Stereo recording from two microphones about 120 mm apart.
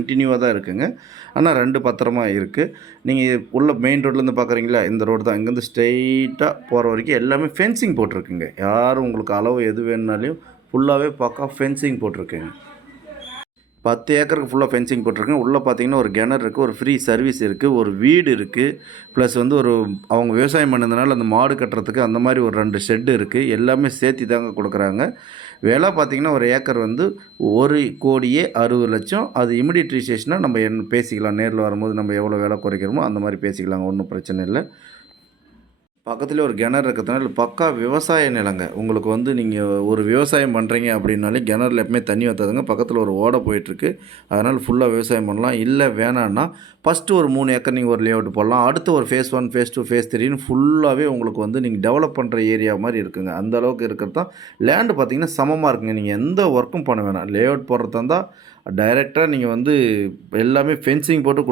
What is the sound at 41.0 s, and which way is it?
Speech, 55° right (ahead or behind).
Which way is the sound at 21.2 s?
45° right (ahead or behind).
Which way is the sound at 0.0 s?
40° right (ahead or behind).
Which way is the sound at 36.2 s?
35° right (ahead or behind).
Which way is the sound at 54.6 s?
35° right (ahead or behind).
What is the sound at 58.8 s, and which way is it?
Speech, 45° right (ahead or behind).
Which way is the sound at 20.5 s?
60° right (ahead or behind).